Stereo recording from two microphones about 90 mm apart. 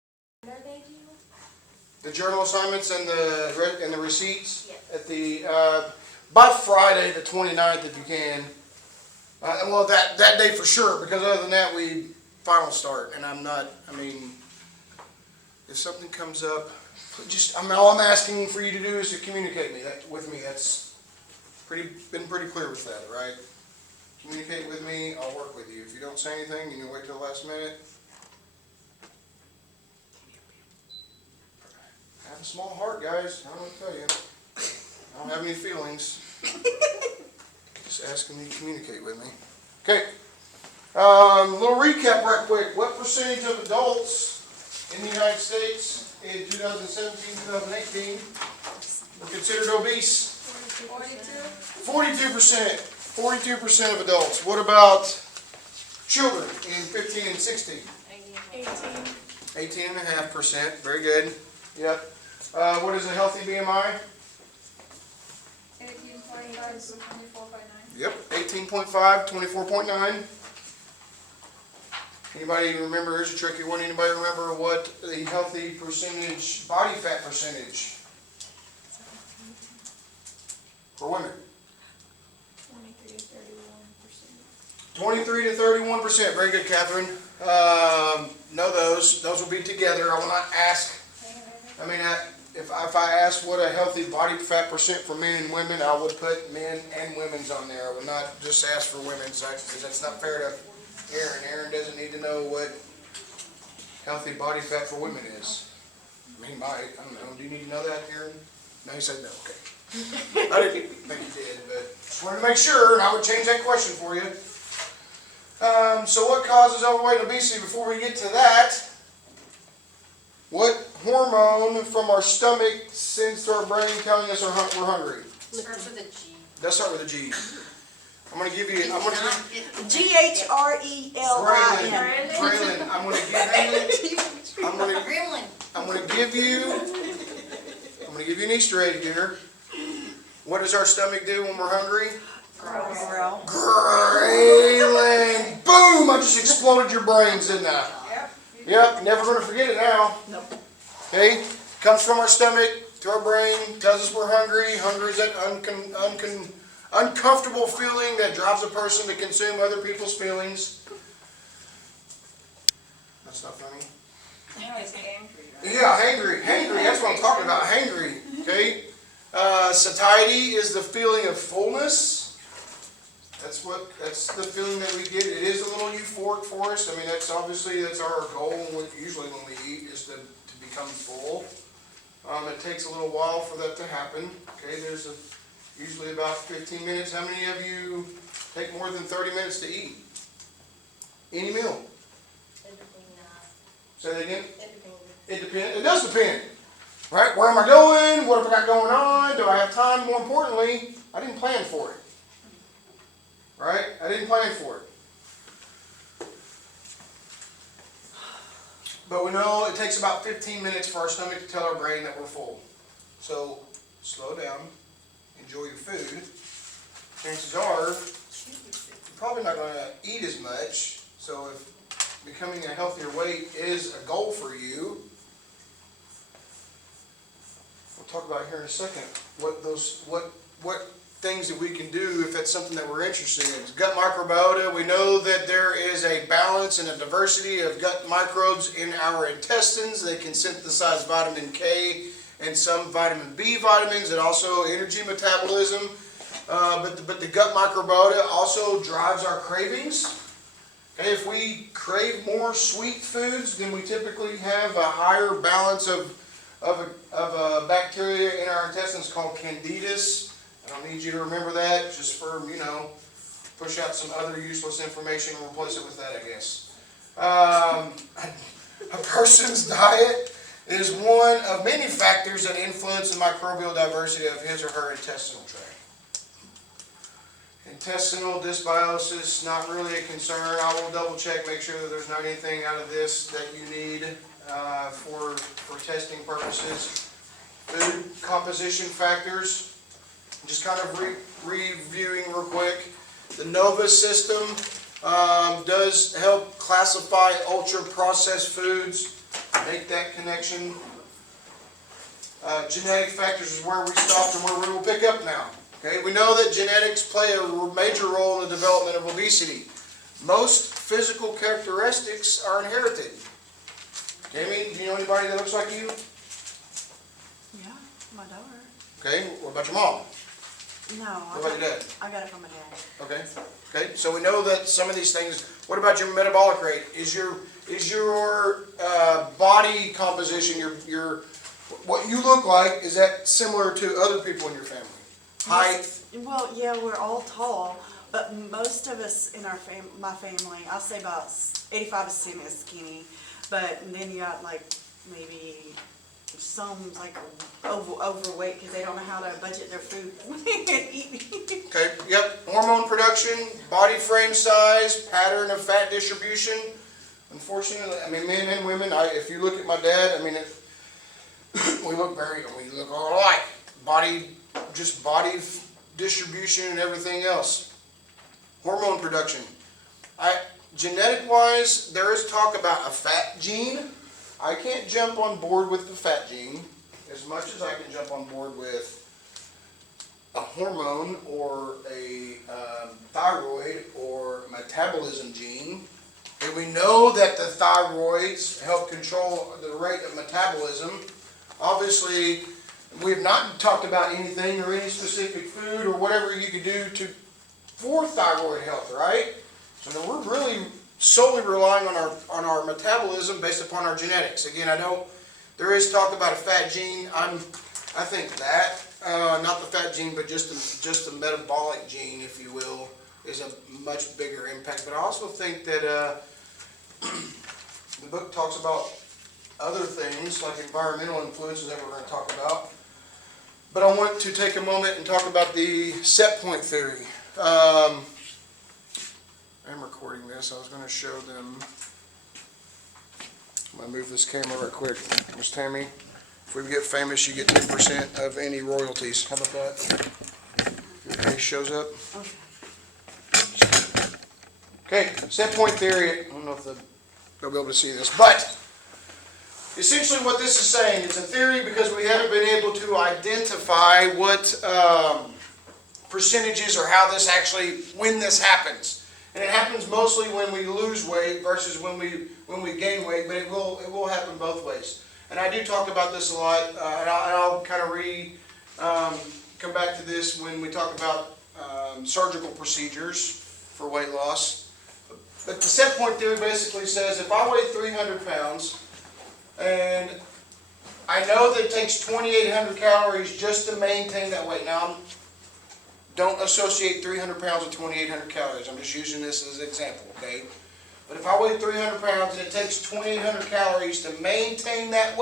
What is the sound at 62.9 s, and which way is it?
Speech, 30° left (ahead or behind).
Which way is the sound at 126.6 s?
45° left (ahead or behind).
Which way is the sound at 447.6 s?
55° left (ahead or behind).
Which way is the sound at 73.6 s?
35° left (ahead or behind).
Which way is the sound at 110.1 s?
45° right (ahead or behind).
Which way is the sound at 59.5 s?
50° left (ahead or behind).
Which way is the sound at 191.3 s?
55° left (ahead or behind).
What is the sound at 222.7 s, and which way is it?
Speech, 35° left (ahead or behind).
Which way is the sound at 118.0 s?
40° left (ahead or behind).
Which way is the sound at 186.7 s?
40° left (ahead or behind).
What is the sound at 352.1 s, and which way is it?
Speech, 35° left (ahead or behind).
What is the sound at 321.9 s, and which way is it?
Speech, 45° right (ahead or behind).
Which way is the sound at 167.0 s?
45° left (ahead or behind).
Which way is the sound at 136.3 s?
50° left (ahead or behind).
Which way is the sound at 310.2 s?
40° left (ahead or behind).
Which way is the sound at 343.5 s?
45° right (ahead or behind).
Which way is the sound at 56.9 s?
35° left (ahead or behind).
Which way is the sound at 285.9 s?
40° left (ahead or behind).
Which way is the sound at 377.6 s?
40° left (ahead or behind).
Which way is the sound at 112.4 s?
40° left (ahead or behind).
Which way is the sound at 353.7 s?
40° left (ahead or behind).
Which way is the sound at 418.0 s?
40° left (ahead or behind).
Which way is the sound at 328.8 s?
45° left (ahead or behind).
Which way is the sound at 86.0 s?
55° left (ahead or behind).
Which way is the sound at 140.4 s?
35° left (ahead or behind).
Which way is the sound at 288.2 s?
35° left (ahead or behind).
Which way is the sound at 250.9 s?
40° left (ahead or behind).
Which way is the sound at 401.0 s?
50° left (ahead or behind).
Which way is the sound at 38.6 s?
45° left (ahead or behind).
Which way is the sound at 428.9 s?
40° left (ahead or behind).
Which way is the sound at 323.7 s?
40° left (ahead or behind).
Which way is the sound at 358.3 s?
50° left (ahead or behind).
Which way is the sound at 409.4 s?
45° left (ahead or behind).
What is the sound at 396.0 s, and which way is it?
Speech, 55° left (ahead or behind).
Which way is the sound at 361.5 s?
55° left (ahead or behind).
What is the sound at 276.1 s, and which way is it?
Music, 45° right (ahead or behind).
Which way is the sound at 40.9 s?
40° right (ahead or behind).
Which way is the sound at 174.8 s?
45° right (ahead or behind).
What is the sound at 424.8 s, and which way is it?
Speech, 50° left (ahead or behind).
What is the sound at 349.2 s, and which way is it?
A woman's voice, 40° right (ahead or behind).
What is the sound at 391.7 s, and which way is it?
A man's voice, 50° left (ahead or behind).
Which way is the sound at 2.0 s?
40° left (ahead or behind).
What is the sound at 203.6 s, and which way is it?
A man's voice, 55° left (ahead or behind).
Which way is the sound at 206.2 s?
30° left (ahead or behind).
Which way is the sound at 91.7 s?
40° left (ahead or behind).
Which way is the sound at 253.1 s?
55° left (ahead or behind).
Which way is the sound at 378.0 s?
20° left (ahead or behind).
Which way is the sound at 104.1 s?
50° left (ahead or behind).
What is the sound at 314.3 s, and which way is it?
Speech, 45° left (ahead or behind).